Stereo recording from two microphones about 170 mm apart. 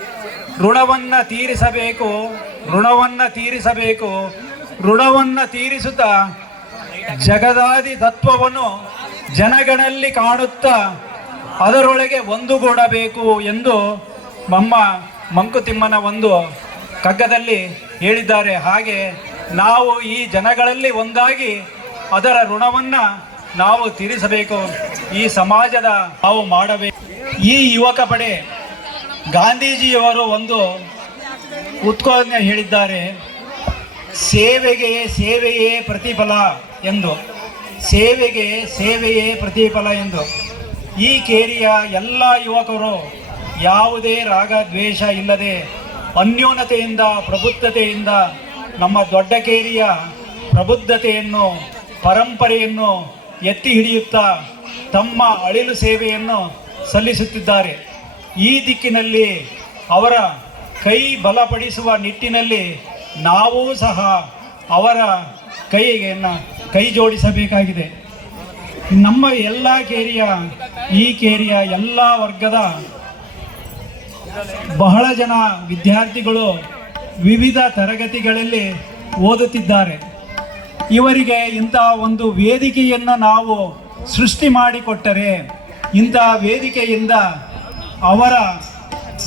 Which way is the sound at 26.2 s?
50° left (ahead or behind).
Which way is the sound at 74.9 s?
55° left (ahead or behind).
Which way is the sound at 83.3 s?
40° left (ahead or behind).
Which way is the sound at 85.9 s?
45° left (ahead or behind).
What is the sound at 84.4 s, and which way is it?
A man's voice, 40° left (ahead or behind).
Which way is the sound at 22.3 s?
40° left (ahead or behind).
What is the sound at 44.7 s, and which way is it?
A man's voice, 55° left (ahead or behind).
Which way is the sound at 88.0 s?
50° left (ahead or behind).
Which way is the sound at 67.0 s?
55° left (ahead or behind).